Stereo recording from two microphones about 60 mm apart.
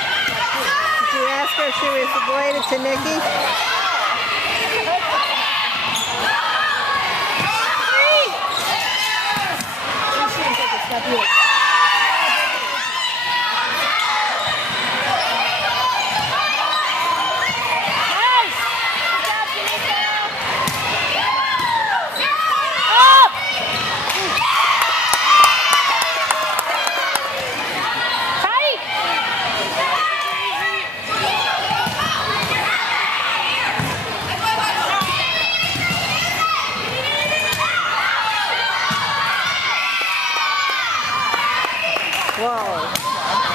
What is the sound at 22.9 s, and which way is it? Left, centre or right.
Crowd, right.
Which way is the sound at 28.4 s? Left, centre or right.
Right.